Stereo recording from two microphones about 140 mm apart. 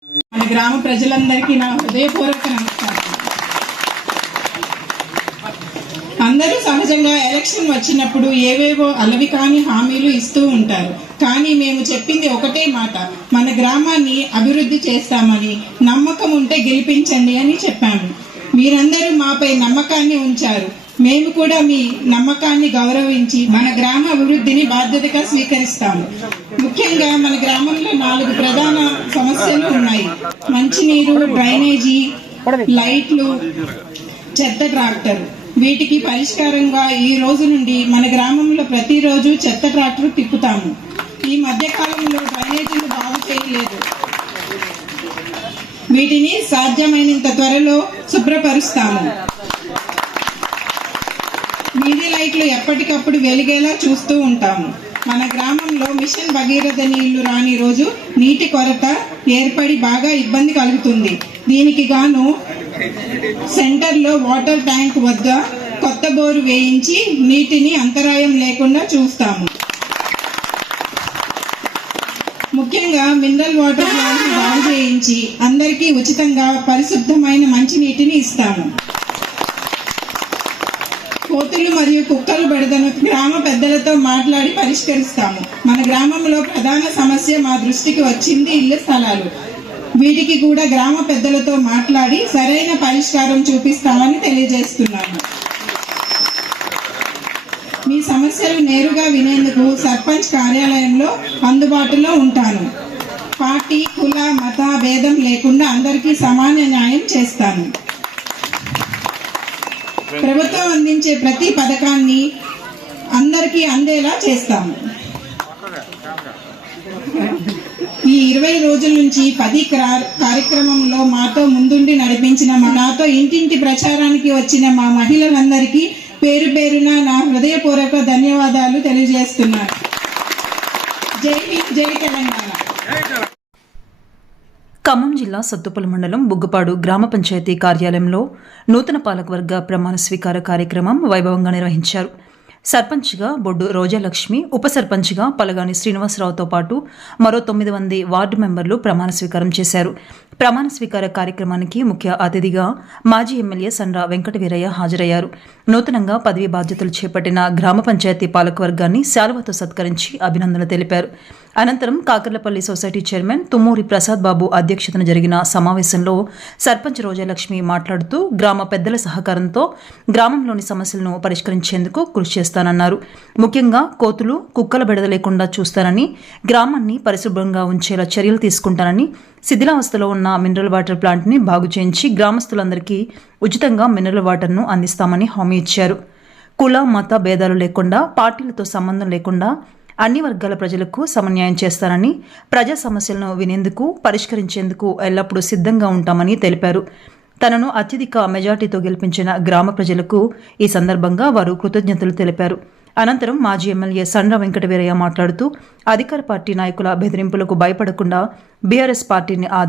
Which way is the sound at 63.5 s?
Centre (ahead or behind).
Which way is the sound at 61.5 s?
Centre (ahead or behind).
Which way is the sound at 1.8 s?
Centre (ahead or behind).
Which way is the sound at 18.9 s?
Centre (ahead or behind).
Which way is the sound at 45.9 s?
Centre (ahead or behind).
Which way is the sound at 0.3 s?
Centre (ahead or behind).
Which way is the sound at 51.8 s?
Centre (ahead or behind).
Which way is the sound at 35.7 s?
Centre (ahead or behind).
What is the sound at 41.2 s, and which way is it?
A woman's voice, centre (ahead or behind).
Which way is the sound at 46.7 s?
Centre (ahead or behind).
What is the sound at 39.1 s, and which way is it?
A woman's voice, centre (ahead or behind).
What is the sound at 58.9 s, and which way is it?
A woman's voice, centre (ahead or behind).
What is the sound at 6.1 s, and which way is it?
A woman's voice, centre (ahead or behind).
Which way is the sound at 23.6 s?
Centre (ahead or behind).